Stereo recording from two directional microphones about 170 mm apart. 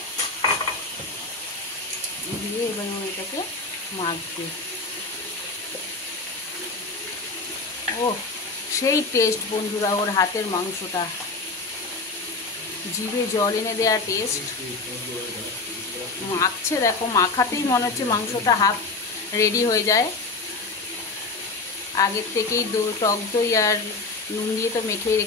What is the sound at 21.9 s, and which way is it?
Speech, 25° left (ahead or behind).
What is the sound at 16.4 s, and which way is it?
Speech, 20° left (ahead or behind).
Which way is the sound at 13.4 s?
20° left (ahead or behind).